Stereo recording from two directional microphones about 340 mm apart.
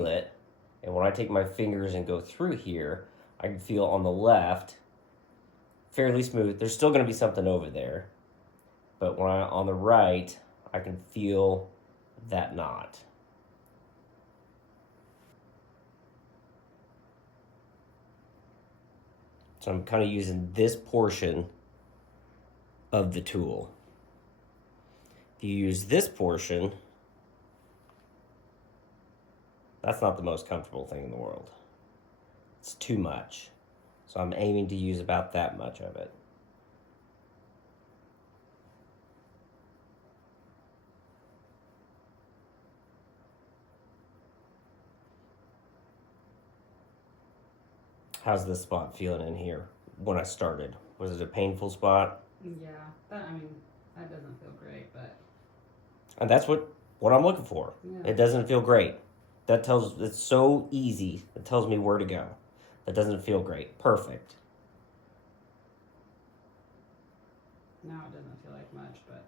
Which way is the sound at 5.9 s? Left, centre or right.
Centre.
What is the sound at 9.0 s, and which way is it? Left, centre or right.
Speech, centre.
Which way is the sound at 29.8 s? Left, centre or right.
Centre.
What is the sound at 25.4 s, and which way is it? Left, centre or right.
Speech, left.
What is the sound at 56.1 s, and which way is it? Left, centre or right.
Speech, centre.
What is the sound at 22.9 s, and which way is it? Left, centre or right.
Speech, left.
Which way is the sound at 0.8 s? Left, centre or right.
Centre.